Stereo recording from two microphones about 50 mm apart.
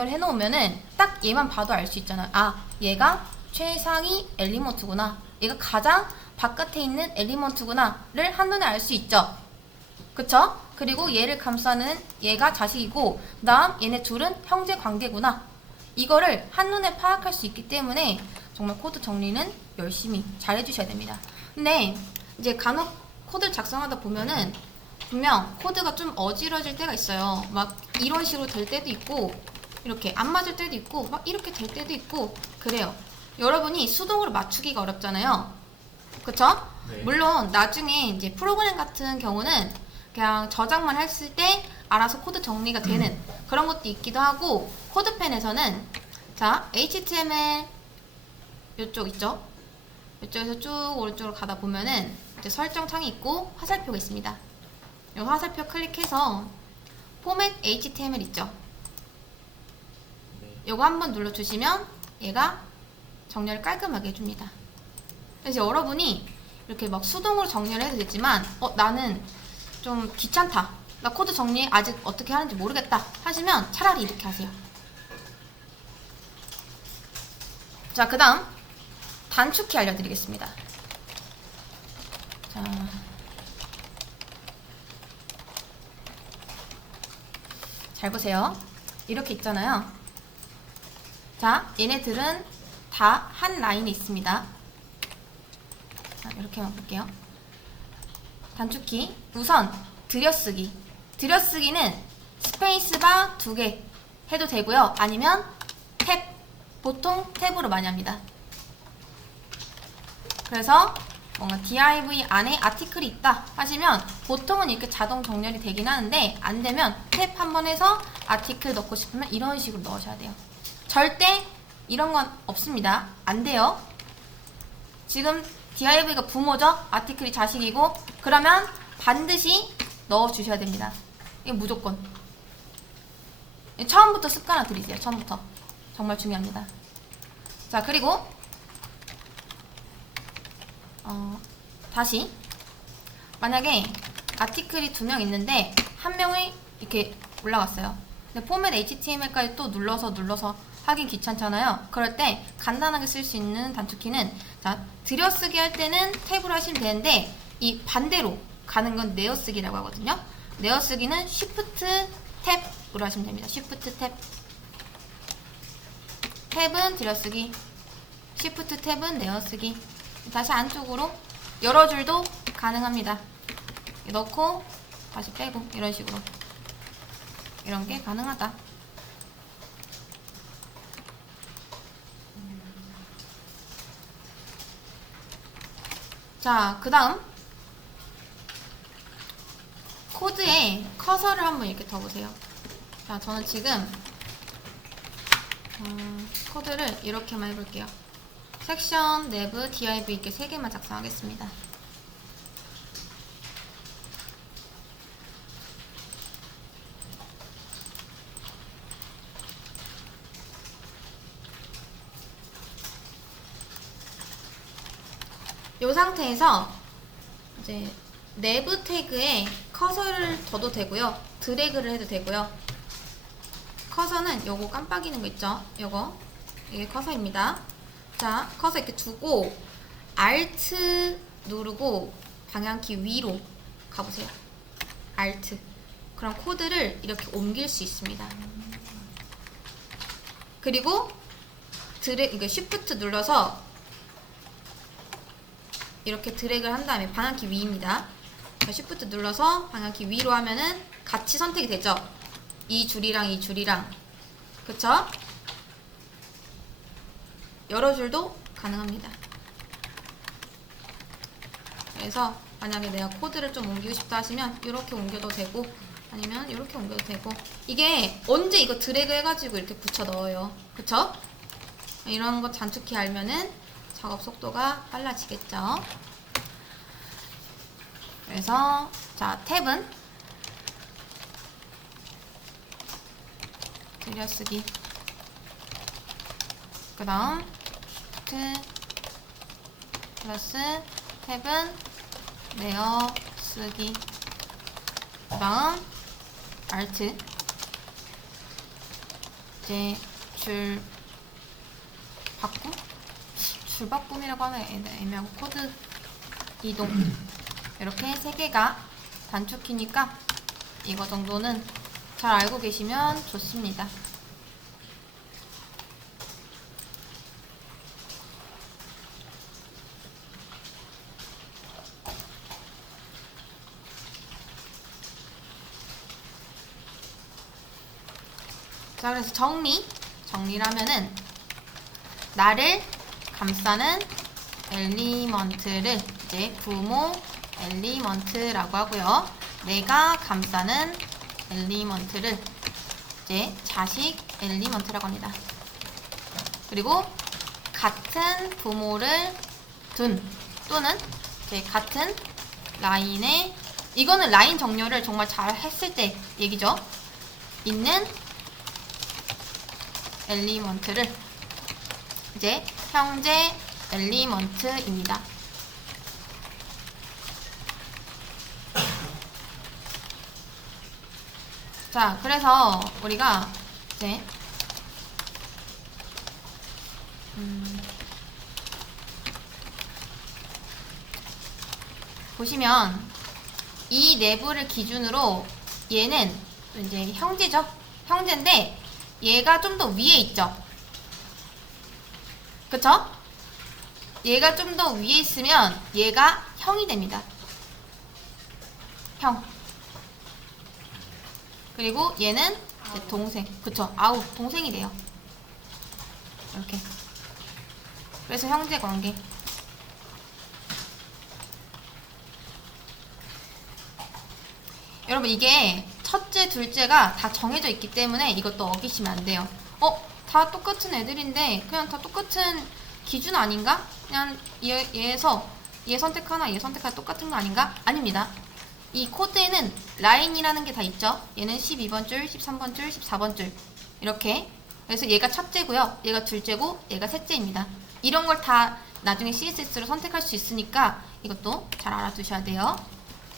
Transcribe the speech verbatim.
해놓으면은 딱 얘만 봐도 알 수 있잖아. 아, 얘가 최상위 엘리먼트구나, 얘가 가장 바깥에 있는 엘리먼트구나를 한눈에 알 수 있죠. 그쵸? 그리고 얘를 감싸는 얘가 자식이고 그 다음 얘네 둘은 형제 관계구나, 이거를 한눈에 파악할 수 있기 때문에 정말 코드 정리는 열심히 잘 해주셔야 됩니다. 근데 이제 간혹 코드를 작성하다 보면은 분명 코드가 좀 어지러질 때가 있어요. 막 이런 식으로 될 때도 있고 이렇게 안 맞을 때도 있고 막 이렇게 될 때도 있고 그래요. 여러분이 수동으로 맞추기가 어렵잖아요. 그쵸? 네. 물론 나중에 이제 프로그램 같은 경우는 그냥 저장만 했을 때 알아서 코드 정리가 되는 음. 그런 것도 있기도 하고, 코드펜에서는 자 에이치티엠엘 이쪽 있죠? 이쪽에서 쭉 오른쪽으로 가다 보면은 이제 설정 창이 있고 화살표가 있습니다. 이 화살표 클릭해서 포맷 에이치티엠엘 있죠? 요거 한번 눌러주시면 얘가 정렬을 깔끔하게 해줍니다. 그래서 여러분이 이렇게 막 수동으로 정렬을 해도 되지만 어 나는 좀 귀찮다, 나 코드 정리 아직 어떻게 하는지 모르겠다 하시면 차라리 이렇게 하세요. 자, 그 다음 단축키 알려드리겠습니다. 자, 잘 보세요. 이렇게 있잖아요. 자, 얘네들은 다 한 라인에 있습니다. 자, 이렇게만 볼게요. 단축키 우선 들여쓰기. 들여쓰기는 스페이스바 두 개 해도 되고요. 아니면 탭, 보통 탭으로 많이 합니다. 그래서 뭔가 디아이브이 안에 아티클이 있다 하시면 보통은 이렇게 자동 정렬이 되긴 하는데, 안 되면 탭 한번 해서 아티클 넣고 싶으면 이런 식으로 넣으셔야 돼요. 절대 이런 건 없습니다. 안 돼요. 지금 디아이브이가 부모죠? 아티클이 자식이고, 그러면 반드시 넣어주셔야 됩니다. 이게 무조건. 처음부터 습관화 들이세요. 처음부터. 정말 중요합니다. 자, 그리고 어, 다시 만약에 아티클이 두 명 있는데 한 명이 이렇게 올라갔어요. 근데 포맷 에이치티엠엘까지 또 눌러서 눌러서 하긴 귀찮잖아요. 그럴 때 간단하게 쓸 수 있는 단축키는, 자, 들여쓰기 할 때는 탭으로 하시면 되는데 이 반대로 가는 건 내어쓰기라고 하거든요. 내어쓰기는 쉬프트 탭으로 하시면 됩니다. 쉬프트 탭. 탭은 들여쓰기, 쉬프트 탭은 내어쓰기. 다시 안쪽으로 여러 줄도 가능합니다. 넣고 다시 빼고 이런 식으로, 이런 게 가능하다. 자, 그 다음 코드에 커서를 한번 이렇게 둬보세요. 자, 저는 지금 음, 코드를 이렇게만 해볼게요. 섹션, 내부, 디아이브이 이렇게 세 개만 작성하겠습니다. 이 상태에서 이제 내부 태그에 커서를 둬도 되고요, 드래그를 해도 되고요. 커서는 요거 깜빡이는 거 있죠? 요거, 이게 커서입니다. 자, 커서 이렇게 두고 Alt 누르고 방향키 위로 가보세요. Alt. 그럼 코드를 이렇게 옮길 수 있습니다. 그리고 드래 이거 쉬프트 눌러서 이렇게 드래그를 한 다음에 방향키 위입니다. 쉬프트 눌러서 방향키 위로 하면은 같이 선택이 되죠. 이 줄이랑 이 줄이랑, 그쵸? 여러 줄도 가능합니다. 그래서 만약에 내가 코드를 좀 옮기고 싶다 하시면 이렇게 옮겨도 되고 아니면 이렇게 옮겨도 되고, 이게 언제 이거 드래그 해가지고 이렇게 붙여 넣어요. 그쵸? 이런 거 단축키 알면은 작업 속도가 빨라지겠죠. 그래서 자, 탭은 들여쓰기, 그 다음 트 플러스 탭은 내어쓰기, 그 다음 알트 이제 줄 바꿈? 줄 바꿈이라고 하면 애매하고 코드 이동, 이렇게 세 개가 단축키니까 이거 정도는 잘 알고 계시면 좋습니다. 자, 그래서 정리, 정리를 하면은 나를 감싸는 엘리먼트를 이제 부모 엘리먼트라고 하고요. 내가 감싸는 엘리먼트를 이제 자식 엘리먼트라고 합니다. 그리고 같은 부모를 둔 또는 이제 같은 라인에, 이거는 라인 정렬을 정말 잘 했을 때 얘기죠. 있는 엘리먼트를 이제 형제 엘리먼트입니다. 자, 그래서 우리가 이제 음 보시면 이 내부를 기준으로 얘는 이제 형제죠. 형제인데 얘가 좀 더 위에 있죠. 그쵸? 얘가 좀 더 위에 있으면 얘가 형이 됩니다. 형. 그리고 얘는 이제 동생. 그쵸? 아우, 동생이 돼요. 이렇게. 그래서 형제 관계. 여러분, 이게 첫째, 둘째가 다 정해져 있기 때문에 이것도 어기시면 안 돼요. 어? 다 똑같은 애들인데 그냥 다 똑같은 기준 아닌가? 그냥 얘, 얘에서 얘 선택 하나, 얘 선택 하나 똑같은 거 아닌가? 아닙니다. 이 코드에는 라인이라는 게 다 있죠. 얘는 십이 번 줄, 십삼 번 줄, 십사 번 줄 이렇게. 그래서 얘가 첫째고요, 얘가 둘째고 얘가 셋째입니다. 이런 걸 다 나중에 씨에스에스로 선택할 수 있으니까 이것도 잘 알아두셔야 돼요.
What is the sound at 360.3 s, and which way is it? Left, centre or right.
Speech, centre.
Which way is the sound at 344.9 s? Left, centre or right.
Centre.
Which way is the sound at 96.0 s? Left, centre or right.
Right.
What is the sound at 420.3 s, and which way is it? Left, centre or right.
A woman's voice, centre.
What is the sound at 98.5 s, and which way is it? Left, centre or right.
A woman's voice, right.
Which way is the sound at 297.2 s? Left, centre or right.
Centre.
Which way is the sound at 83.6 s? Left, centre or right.
Right.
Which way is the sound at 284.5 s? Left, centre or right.
Centre.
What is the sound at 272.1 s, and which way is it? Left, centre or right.
A woman's voice, centre.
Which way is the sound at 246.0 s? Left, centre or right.
Centre.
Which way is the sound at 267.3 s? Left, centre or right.
Centre.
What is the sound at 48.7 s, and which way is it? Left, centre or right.
A woman's voice, centre.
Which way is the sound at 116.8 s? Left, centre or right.
Right.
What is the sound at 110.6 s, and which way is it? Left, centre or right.
A woman's voice, right.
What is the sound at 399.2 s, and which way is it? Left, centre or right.
A woman's voice, centre.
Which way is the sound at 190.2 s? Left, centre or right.
Centre.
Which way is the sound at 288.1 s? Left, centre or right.
Right.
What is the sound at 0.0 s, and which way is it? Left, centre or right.
A woman's voice, right.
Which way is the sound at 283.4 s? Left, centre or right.
Right.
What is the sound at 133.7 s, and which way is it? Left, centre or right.
A woman's voice, right.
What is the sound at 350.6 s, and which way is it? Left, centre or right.
Speech, centre.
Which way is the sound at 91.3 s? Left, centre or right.
Right.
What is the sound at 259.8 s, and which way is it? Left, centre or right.
Typing, centre.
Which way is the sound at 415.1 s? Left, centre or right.
Centre.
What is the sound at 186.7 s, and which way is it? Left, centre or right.
Speech, centre.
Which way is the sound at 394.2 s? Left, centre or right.
Centre.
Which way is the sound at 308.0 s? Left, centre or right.
Centre.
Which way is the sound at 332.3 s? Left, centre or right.
Centre.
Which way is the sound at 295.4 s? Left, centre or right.
Centre.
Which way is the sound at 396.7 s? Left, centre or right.
Centre.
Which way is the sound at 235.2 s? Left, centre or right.
Centre.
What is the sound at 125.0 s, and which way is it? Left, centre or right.
A woman's voice, right.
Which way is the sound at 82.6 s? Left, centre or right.
Centre.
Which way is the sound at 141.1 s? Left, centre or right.
Right.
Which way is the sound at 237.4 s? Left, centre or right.
Centre.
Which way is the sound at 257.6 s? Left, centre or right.
Centre.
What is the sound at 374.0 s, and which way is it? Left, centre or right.
Speech, centre.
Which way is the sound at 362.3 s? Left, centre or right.
Centre.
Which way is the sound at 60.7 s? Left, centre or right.
Centre.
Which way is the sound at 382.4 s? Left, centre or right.
Centre.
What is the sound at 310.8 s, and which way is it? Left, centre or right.
A woman's voice, centre.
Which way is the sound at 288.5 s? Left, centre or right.
Centre.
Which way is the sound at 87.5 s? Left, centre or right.
Right.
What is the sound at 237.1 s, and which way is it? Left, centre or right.
Speech, centre.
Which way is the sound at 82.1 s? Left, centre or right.
Right.